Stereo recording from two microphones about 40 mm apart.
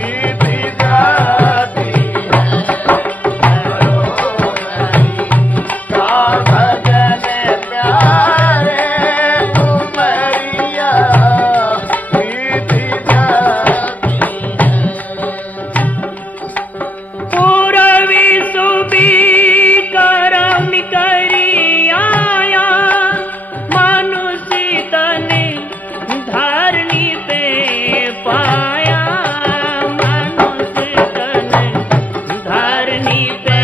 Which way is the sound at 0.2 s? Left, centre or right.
Left.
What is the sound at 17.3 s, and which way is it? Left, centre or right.
Music, left.